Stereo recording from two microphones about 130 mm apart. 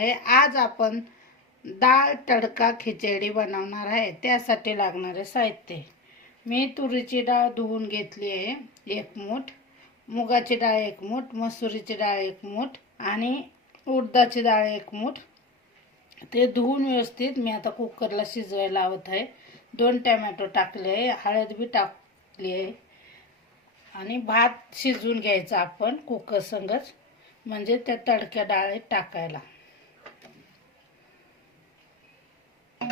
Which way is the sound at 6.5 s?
90° left.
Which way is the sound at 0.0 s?
90° left.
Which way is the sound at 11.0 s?
70° left (ahead or behind).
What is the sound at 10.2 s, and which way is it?
A woman's voice, 75° left (ahead or behind).